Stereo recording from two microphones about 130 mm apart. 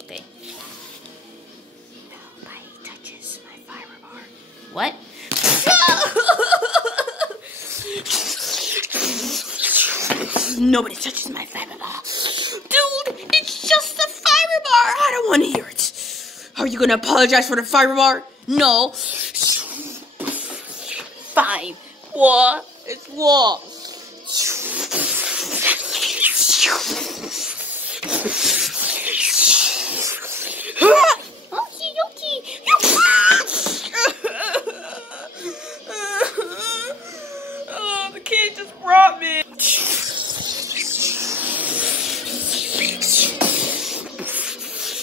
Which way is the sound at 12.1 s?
40° right (ahead or behind).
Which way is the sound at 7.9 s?
5° right (ahead or behind).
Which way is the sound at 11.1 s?
15° right (ahead or behind).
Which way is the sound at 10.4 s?
Centre (ahead or behind).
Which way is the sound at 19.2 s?
10° right (ahead or behind).